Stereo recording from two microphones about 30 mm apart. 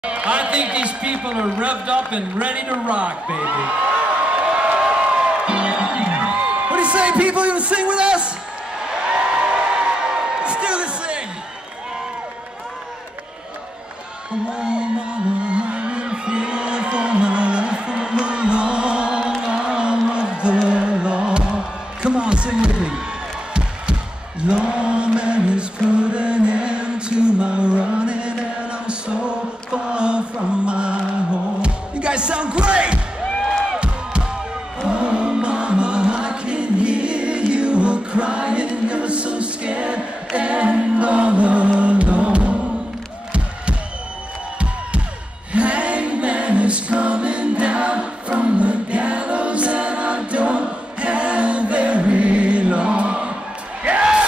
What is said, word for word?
I think these people are revved up and ready to rock, baby. What do you say, people? You want to sing with us? Let's do this thing. Oh, mama, I will feel for my life from the long arm of the law. Come on, sing with me. Lawman has put an end to my running, and I'm so far from my home. You guys sound great! Oh, mama, I can hear you crying. You're so scared and all alone. Hangman is coming down from the gallows, and I don't have very long.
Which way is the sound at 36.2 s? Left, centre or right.
Right.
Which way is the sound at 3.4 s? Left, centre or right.
Right.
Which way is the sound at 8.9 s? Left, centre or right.
Right.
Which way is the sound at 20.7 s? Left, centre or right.
Right.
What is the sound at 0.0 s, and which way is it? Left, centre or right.
A man's voice, right.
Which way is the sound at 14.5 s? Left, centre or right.
Right.